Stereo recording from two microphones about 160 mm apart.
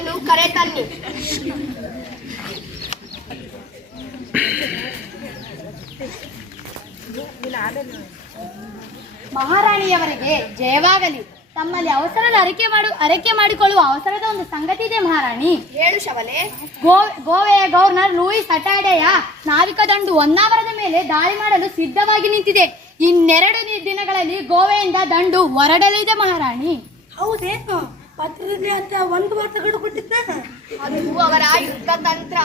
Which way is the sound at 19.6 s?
35° right (ahead or behind).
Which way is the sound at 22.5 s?
55° right (ahead or behind).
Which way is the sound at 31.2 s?
35° right (ahead or behind).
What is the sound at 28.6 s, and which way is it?
A woman's voice, 55° right (ahead or behind).